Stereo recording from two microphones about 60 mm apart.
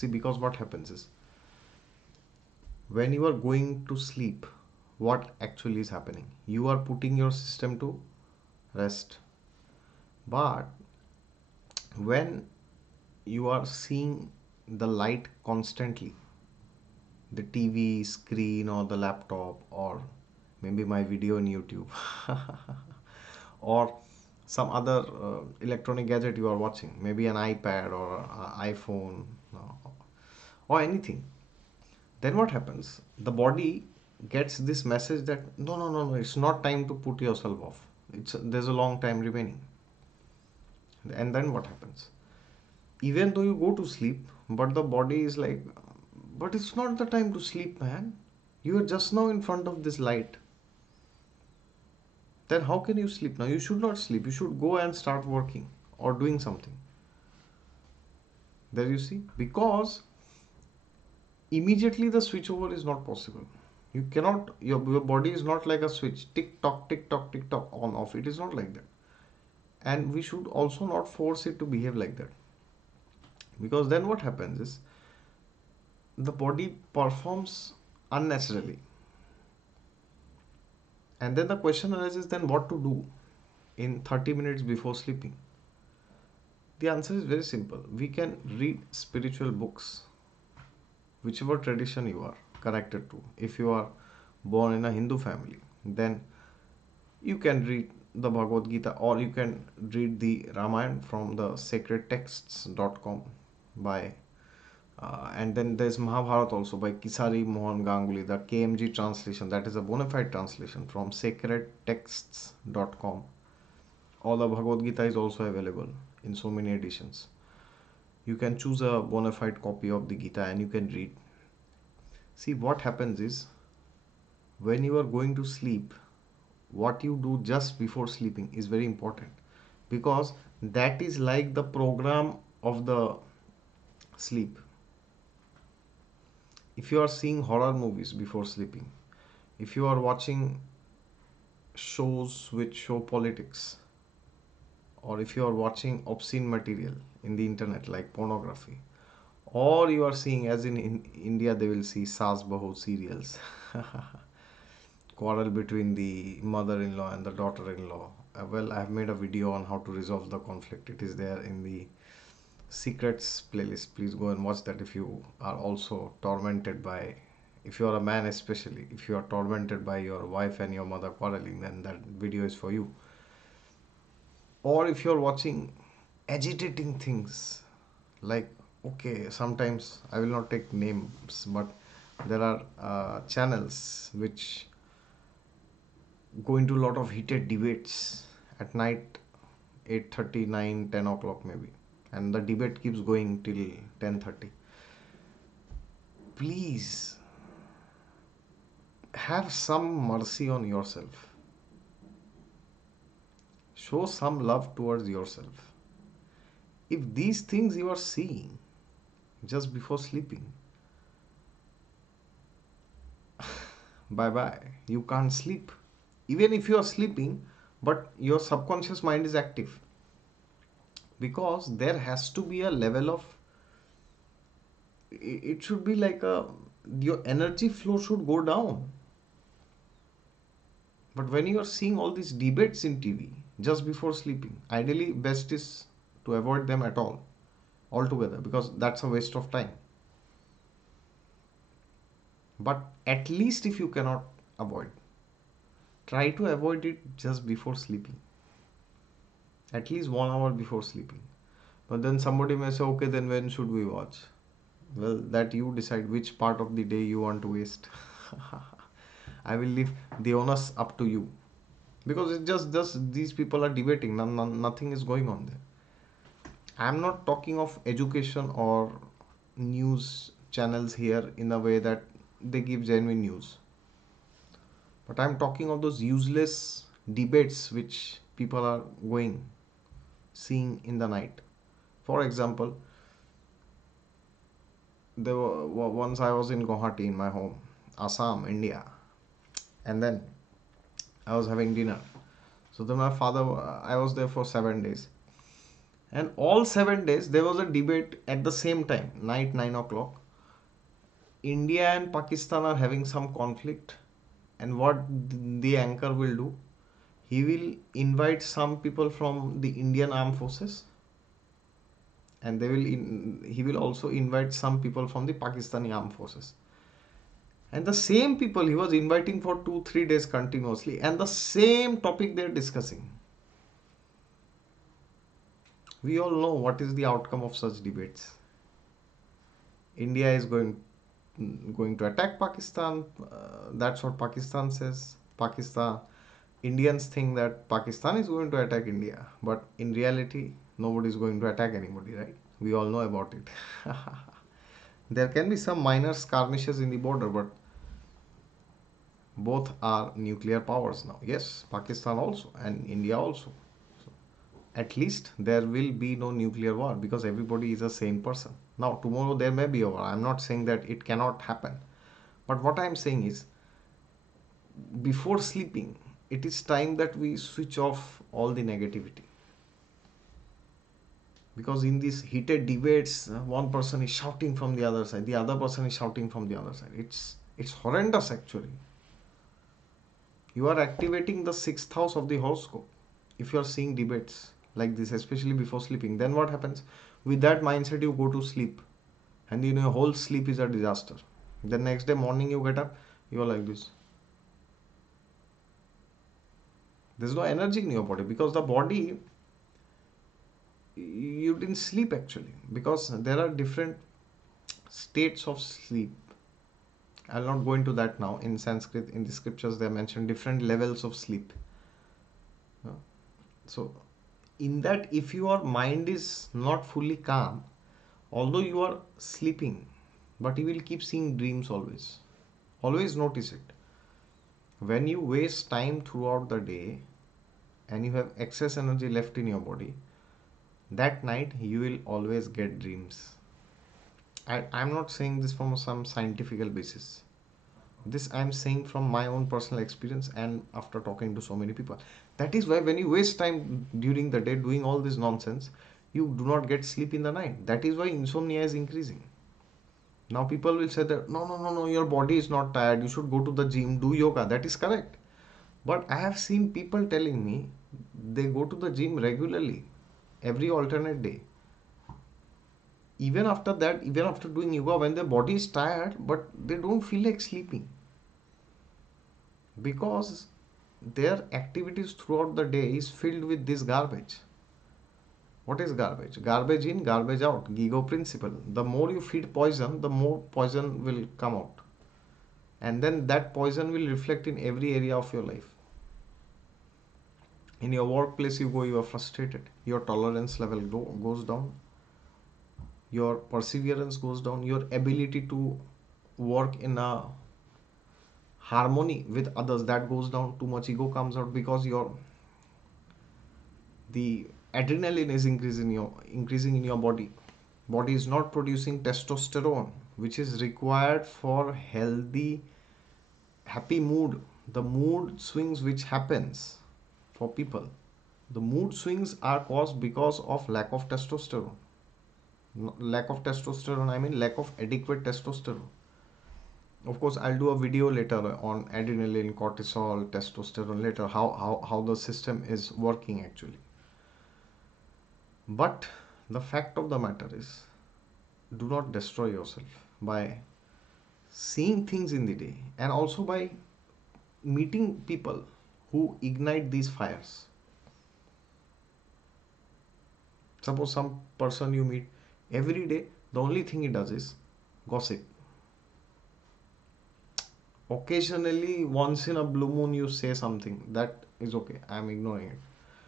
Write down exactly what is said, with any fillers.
See, because what happens is, when you are going to sleep, what actually is happening? You are putting your system to rest. But when you are seeing the light constantly, the T V screen or the laptop or maybe my video on YouTube or some other uh, electronic gadget you are watching, maybe an iPad or an iPhone or anything, then what happens? The body gets this message that no, no, no, no, it's not time to put yourself off. It's there's a long time remaining. And then what happens? Even though you go to sleep, but the body is like, but it's not the time to sleep, man. You are just now in front of this light. Then how can you sleep now? You should not sleep. You should go and start working or doing something. There you see, because immediately the switchover is not possible. You cannot, your, your body is not like a switch, tick tock, tick tock, tick tock, on off. It is not like that. And we should also not force it to behave like that. Because then what happens is, the body performs unnaturally. And then the question arises, then what to do in thirty minutes before sleeping? The answer is very simple. We can read spiritual books, whichever tradition you are connected to. If you are born in a Hindu family, then you can read the Bhagavad Gita, or you can read the Ramayana from the sacred texts dot com by uh, and then there's Mahabharata also by Kisari Mohan Ganguly, the K M G translation, that is a bona fide translation from sacred texts dot com. Or the Bhagavad Gita is also available in so many editions. You can choose a bona fide copy of the Gita and you can read. See, what happens is, when you are going to sleep, what you do just before sleeping is very important, because that is like the program of the sleep. If you are seeing horror movies before sleeping, if you are watching shows which show politics, or if you are watching obscene material in the internet like pornography, or you are seeing, as in, in India they will see Saas Bahu serials, quarrel between the mother-in-law and the daughter-in-law. Uh, well, I have made a video on how to resolve the conflict. It is there in the secrets playlist. Please go and watch that if you are also tormented by, if you are a man especially, if you are tormented by your wife and your mother quarreling, then that video is for you. Or if you are watching agitating things, like, okay, sometimes I will not take names, but there are uh, channels which go into a lot of heated debates at night, eight thirty, nine, ten o'clock maybe, and the debate keeps going till ten thirty. Please have some mercy on yourself. Show some love towards yourself. If these things you are seeing just before sleeping, bye bye, you can't sleep. Even if you are sleeping, but your subconscious mind is active, because there has to be a level of, it should be like a, your energy flow should go down. But when you are seeing all these debates in T V just before sleeping, ideally best is to avoid them at all, altogether, because that's a waste of time. But at least if you cannot avoid, try to avoid it just before sleeping. At least one hour before sleeping. But then somebody may say, okay, then when should we watch? Well, that you decide which part of the day you want to waste. I will leave the onus up to you. Because it's just, just these people are debating. None, none, nothing is going on there. I am not talking of education or news channels here in a way that they give genuine news. But I am talking of those useless debates which people are going, seeing in the night. For example, There were once I was in Guwahati in my home, Assam, India, and then I was having dinner. So then my father, I was there for seven days, and all seven days there was a debate at the same time, night nine o'clock. India and Pakistan are having some conflict, and what the anchor will do, he will invite some people from the Indian Armed Forces, and they will in, he will also invite some people from the Pakistani Armed Forces. And the same people he was inviting for two, three days continuously, and the same topic they're discussing. We all know what is the outcome of such debates. India is going going to attack Pakistan. Uh, that's what Pakistan says. Pakistan, Indians think that Pakistan is going to attack India, but in reality, nobody is going to attack anybody, right? We all know about it. There can be some minor skirmishes in the border, but both are nuclear powers now. Yes, Pakistan also and India also. So at least there will be no nuclear war because everybody is a sane person. Now tomorrow there may be a war. I'm not saying that it cannot happen. But what I'm saying is, before sleeping, it is time that we switch off all the negativity. Because in these heated debates, one person is shouting from the other side, the other person is shouting from the other side. It's it's horrendous actually. You are activating the sixth house of the horoscope if you are seeing debates like this, especially before sleeping. Then what happens? With that mindset, you go to sleep, and you know your whole sleep is a disaster. The next day morning you get up, you are like this. There's no energy in your body because the body, you didn't sleep actually, because there are different states of sleep. I'll not go into that now. In Sanskrit, in the scriptures, they mention different levels of sleep. So in that, if your mind is not fully calm, although you are sleeping, but you will keep seeing dreams always. Always notice it. When you waste time throughout the day and you have excess energy left in your body, that night you will always get dreams. I, I'm not saying this from some scientific basis. This I'm saying from my own personal experience and after talking to so many people. That is why when you waste time during the day doing all this nonsense, you do not get sleep in the night. That is why insomnia is increasing. Now people will say that, no, no, no, no, your body is not tired. You should go to the gym, do yoga. That is correct. But I have seen people telling me they go to the gym regularly, every alternate day. Even after that, even after doing yoga, when their body is tired, but they don't feel like sleeping. Because their activities throughout the day is filled with this garbage. What is garbage? Garbage in, garbage out. Gigo principle. The more you feed poison, the more poison will come out. And then that poison will reflect in every area of your life. In your workplace you go, you are frustrated. Your tolerance level go, goes down. Your perseverance goes down. Your ability to work in a harmony with others, that goes down. Too much ego comes out because your the adrenaline is increasing in your increasing in your body. Body is not producing testosterone, which is required for healthy, happy mood. The mood swings which happens for people, the mood swings are caused because of lack of testosterone. Lack of testosterone, I mean lack of adequate testosterone. Of course, I'll do a video later on adrenaline, cortisol, testosterone later, how, how, how the system is working actually. But the fact of the matter is, do not destroy yourself by seeing things in the day and also by meeting people who ignite these fires. Suppose some person you meet every day, the only thing he does is gossip. Occasionally, once in a blue moon, you say something, that is okay. I am ignoring it.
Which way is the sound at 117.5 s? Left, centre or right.
Centre.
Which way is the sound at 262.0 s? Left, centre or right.
Centre.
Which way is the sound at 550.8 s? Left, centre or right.
Centre.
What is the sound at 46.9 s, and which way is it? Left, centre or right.
Speech, centre.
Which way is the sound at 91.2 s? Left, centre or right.
Centre.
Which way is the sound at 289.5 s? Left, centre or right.
Centre.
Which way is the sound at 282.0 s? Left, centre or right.
Centre.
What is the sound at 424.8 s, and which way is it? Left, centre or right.
Speech, centre.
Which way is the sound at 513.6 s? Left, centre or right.
Centre.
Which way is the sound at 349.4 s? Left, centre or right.
Centre.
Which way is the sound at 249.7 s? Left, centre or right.
Centre.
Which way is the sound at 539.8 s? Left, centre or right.
Centre.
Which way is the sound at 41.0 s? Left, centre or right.
Centre.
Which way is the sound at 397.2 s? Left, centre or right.
Centre.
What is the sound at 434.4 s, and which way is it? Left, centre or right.
Speech, centre.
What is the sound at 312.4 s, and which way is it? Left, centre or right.
Speech, centre.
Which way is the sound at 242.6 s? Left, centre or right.
Centre.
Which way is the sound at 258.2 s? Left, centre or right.
Centre.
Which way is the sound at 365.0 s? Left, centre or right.
Centre.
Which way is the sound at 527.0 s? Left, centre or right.
Centre.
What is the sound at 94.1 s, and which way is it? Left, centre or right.
Speech, centre.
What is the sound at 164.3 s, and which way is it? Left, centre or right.
Speech, centre.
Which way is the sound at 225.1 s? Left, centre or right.
Centre.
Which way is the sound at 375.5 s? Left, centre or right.
Centre.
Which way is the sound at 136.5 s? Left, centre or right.
Centre.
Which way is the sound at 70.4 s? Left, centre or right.
Centre.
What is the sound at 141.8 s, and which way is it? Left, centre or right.
Speech, centre.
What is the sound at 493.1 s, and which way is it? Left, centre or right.
Speech, centre.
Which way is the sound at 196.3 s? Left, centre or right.
Centre.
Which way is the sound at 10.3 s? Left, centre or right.
Centre.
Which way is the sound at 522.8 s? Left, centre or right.
Centre.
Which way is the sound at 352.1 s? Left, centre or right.
Centre.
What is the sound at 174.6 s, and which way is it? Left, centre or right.
Speech, centre.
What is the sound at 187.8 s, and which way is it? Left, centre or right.
Speech, centre.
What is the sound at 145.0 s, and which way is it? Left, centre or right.
Speech, centre.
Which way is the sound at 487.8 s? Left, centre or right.
Centre.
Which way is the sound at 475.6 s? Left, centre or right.
Centre.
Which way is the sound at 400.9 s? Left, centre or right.
Centre.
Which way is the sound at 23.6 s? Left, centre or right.
Centre.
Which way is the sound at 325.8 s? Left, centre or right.
Centre.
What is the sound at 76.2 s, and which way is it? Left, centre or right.
A man's voice, centre.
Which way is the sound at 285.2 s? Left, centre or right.
Centre.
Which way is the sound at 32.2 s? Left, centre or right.
Centre.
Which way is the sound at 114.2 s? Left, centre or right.
Centre.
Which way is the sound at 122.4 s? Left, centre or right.
Centre.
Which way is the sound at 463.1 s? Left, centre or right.
Centre.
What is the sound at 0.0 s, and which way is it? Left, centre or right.
Speech, centre.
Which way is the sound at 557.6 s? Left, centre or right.
Centre.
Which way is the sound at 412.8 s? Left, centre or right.
Centre.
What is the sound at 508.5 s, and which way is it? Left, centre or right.
Speech, centre.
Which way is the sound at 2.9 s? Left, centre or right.
Centre.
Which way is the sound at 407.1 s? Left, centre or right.
Centre.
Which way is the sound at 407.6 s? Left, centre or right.
Centre.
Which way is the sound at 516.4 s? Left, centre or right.
Centre.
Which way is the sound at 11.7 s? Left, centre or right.
Centre.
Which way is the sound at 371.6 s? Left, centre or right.
Centre.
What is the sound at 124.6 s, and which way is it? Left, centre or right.
Speech, centre.